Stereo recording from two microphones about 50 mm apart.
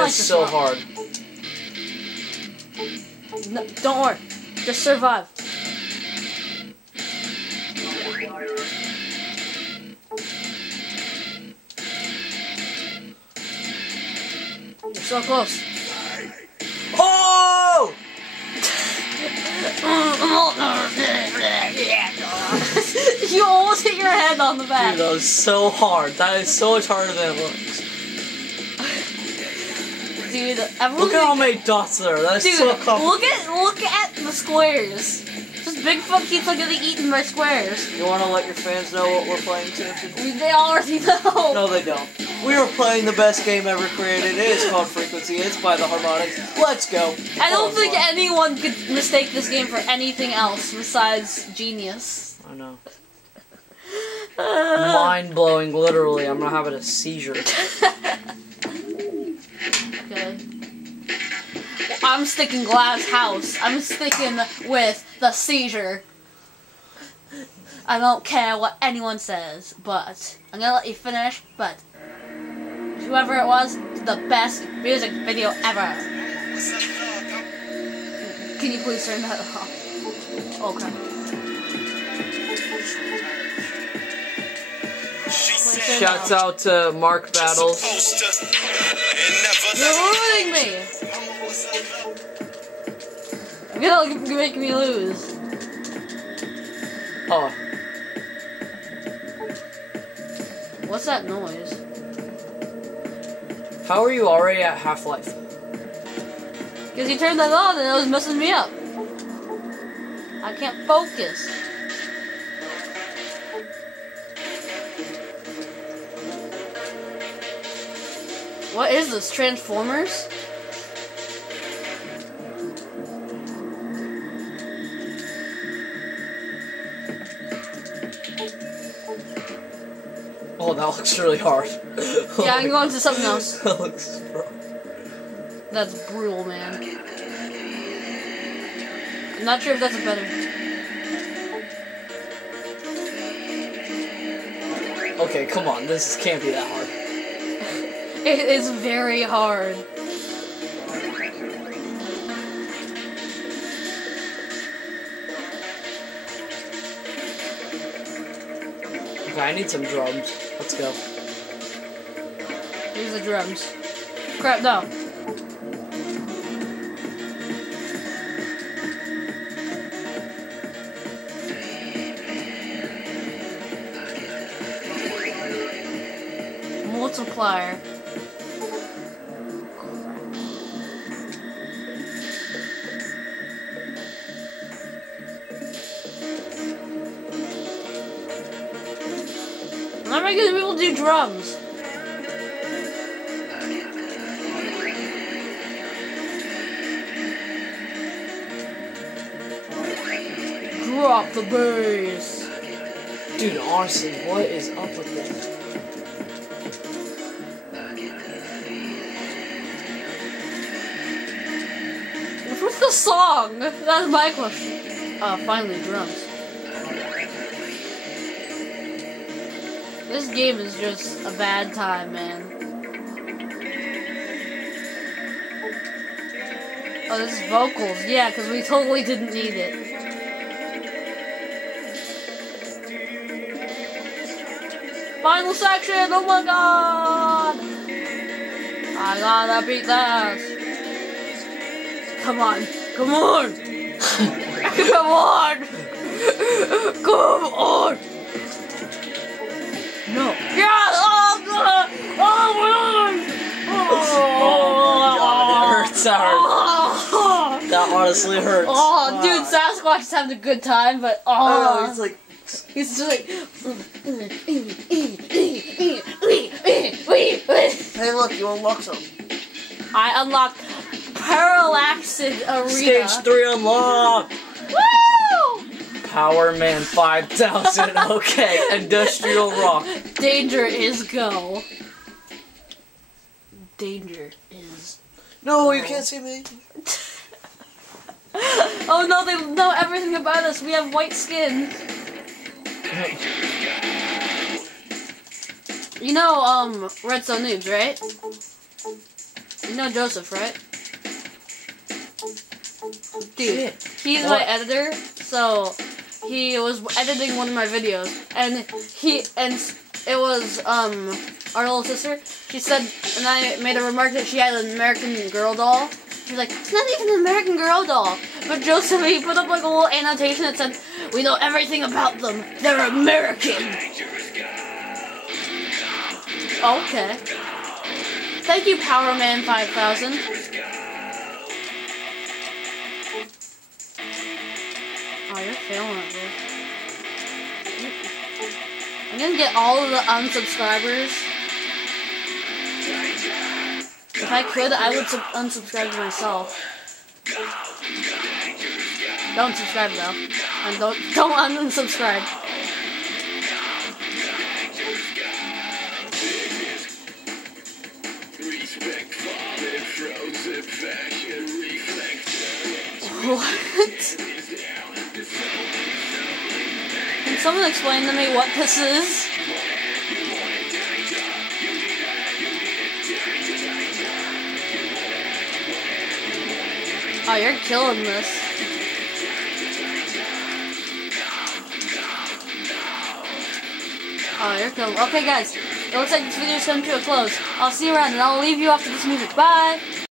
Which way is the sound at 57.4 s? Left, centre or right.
Centre.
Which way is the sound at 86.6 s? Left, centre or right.
Left.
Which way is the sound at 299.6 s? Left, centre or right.
Centre.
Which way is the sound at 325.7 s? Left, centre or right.
Centre.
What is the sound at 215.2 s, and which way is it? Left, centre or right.
Speech, centre.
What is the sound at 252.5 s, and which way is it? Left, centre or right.
Music, centre.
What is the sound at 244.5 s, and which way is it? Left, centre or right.
Speech, centre.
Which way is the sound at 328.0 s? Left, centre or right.
Centre.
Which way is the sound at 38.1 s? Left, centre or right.
Centre.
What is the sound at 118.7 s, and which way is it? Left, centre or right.
Speech, centre.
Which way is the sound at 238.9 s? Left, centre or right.
Centre.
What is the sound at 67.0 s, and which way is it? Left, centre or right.
A woman's voice, centre.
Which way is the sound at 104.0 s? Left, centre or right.
Centre.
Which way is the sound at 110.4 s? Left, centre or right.
Centre.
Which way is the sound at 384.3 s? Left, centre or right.
Centre.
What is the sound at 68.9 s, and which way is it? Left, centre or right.
A woman's voice, centre.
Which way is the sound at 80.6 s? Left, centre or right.
Centre.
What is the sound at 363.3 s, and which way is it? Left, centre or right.
A woman's voice, centre.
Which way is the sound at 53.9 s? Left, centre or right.
Centre.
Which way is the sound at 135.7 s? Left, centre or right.
Centre.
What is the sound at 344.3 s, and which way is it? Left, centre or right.
A woman's voice, centre.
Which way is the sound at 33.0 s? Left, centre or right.
Centre.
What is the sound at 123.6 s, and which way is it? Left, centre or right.
Music, centre.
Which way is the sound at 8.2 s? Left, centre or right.
Centre.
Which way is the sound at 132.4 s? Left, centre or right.
Centre.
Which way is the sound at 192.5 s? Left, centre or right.
Centre.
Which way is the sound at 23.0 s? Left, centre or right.
Centre.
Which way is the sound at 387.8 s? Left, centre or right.
Right.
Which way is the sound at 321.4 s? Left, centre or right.
Centre.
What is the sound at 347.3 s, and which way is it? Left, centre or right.
Music, centre.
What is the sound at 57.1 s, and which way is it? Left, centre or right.
Speech, centre.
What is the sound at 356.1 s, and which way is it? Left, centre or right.
Music, centre.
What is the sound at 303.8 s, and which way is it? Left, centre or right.
Speech, centre.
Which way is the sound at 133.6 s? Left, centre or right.
Centre.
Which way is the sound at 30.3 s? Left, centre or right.
Centre.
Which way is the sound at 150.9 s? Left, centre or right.
Centre.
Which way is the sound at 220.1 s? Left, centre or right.
Centre.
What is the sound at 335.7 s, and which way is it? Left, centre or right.
Music, centre.